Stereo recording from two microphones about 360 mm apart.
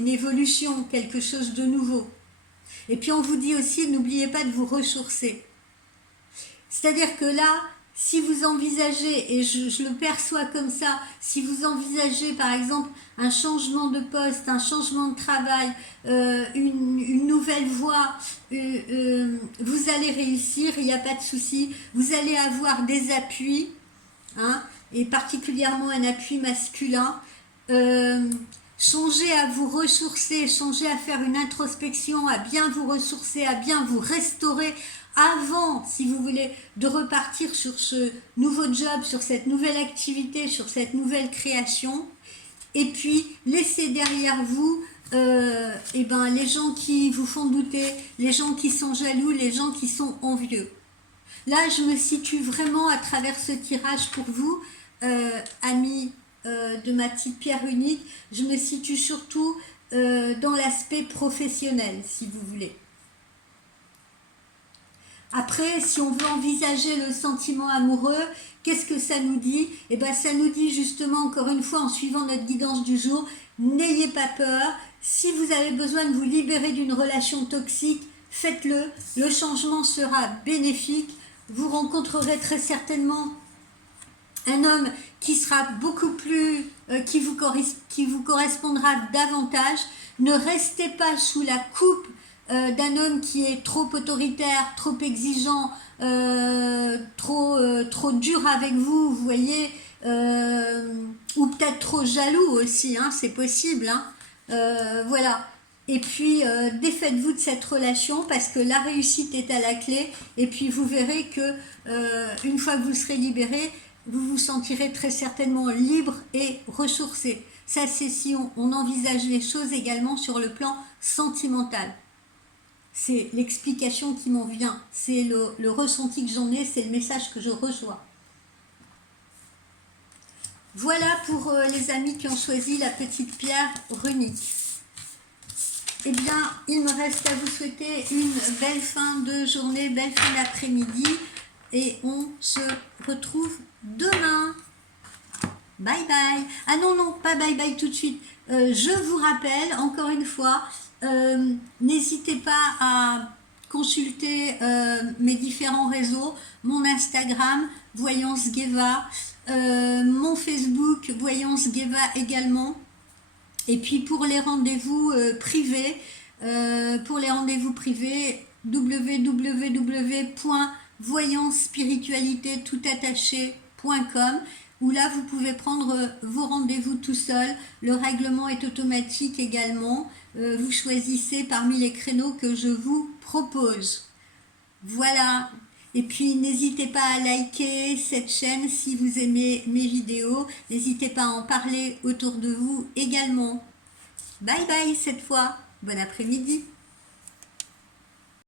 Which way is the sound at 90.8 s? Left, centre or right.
Centre.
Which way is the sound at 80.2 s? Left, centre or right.
Left.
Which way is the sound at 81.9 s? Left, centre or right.
Centre.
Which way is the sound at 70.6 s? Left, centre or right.
Centre.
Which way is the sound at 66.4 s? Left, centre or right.
Centre.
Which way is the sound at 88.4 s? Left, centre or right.
Left.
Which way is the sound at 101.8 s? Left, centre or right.
Left.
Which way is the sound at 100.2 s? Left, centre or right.
Centre.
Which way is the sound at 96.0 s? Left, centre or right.
Centre.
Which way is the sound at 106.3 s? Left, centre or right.
Left.